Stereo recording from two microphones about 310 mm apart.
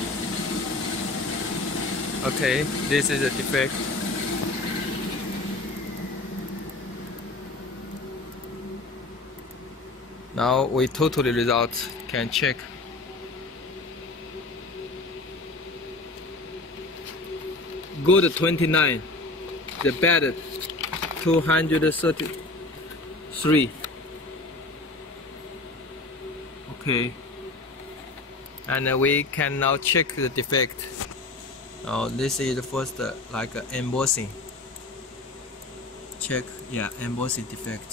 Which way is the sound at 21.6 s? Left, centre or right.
Centre.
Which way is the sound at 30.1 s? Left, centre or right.
Left.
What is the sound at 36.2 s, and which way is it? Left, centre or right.
Speech, centre.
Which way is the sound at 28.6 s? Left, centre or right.
Centre.